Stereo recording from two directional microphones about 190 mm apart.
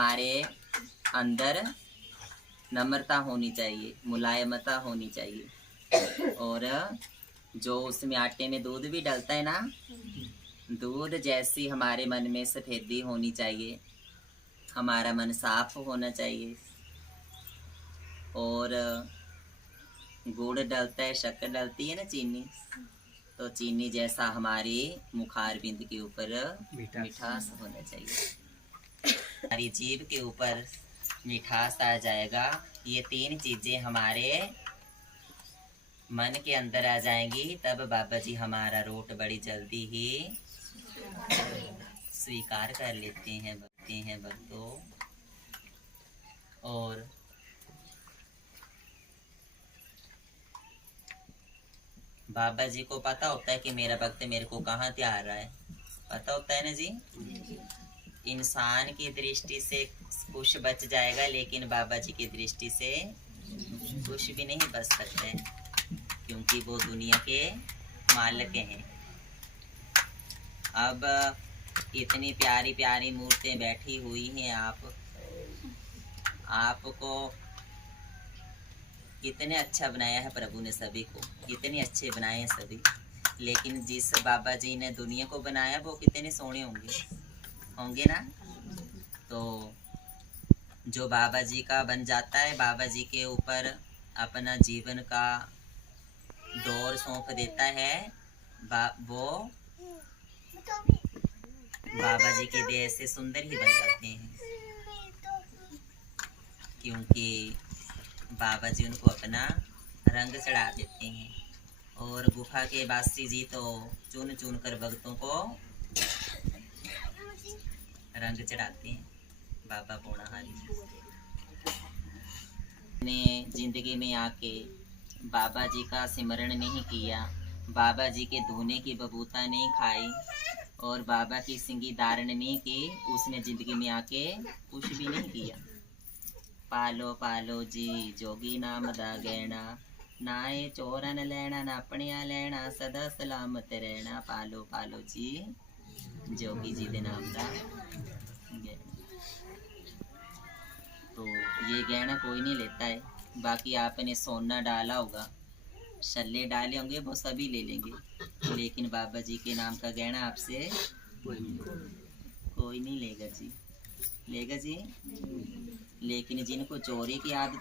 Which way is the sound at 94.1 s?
15° right (ahead or behind).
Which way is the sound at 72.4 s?
25° right (ahead or behind).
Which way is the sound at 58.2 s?
35° right (ahead or behind).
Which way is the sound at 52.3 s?
30° right (ahead or behind).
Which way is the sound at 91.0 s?
15° right (ahead or behind).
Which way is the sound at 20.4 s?
Centre (ahead or behind).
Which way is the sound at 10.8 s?
Centre (ahead or behind).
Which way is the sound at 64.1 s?
35° right (ahead or behind).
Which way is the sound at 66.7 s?
35° right (ahead or behind).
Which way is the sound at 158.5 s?
10° left (ahead or behind).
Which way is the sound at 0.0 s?
Centre (ahead or behind).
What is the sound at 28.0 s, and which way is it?
Speech, 50° right (ahead or behind).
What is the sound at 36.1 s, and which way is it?
Speech, 40° right (ahead or behind).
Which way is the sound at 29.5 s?
35° right (ahead or behind).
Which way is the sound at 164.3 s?
10° left (ahead or behind).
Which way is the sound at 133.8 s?
5° left (ahead or behind).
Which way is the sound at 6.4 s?
Centre (ahead or behind).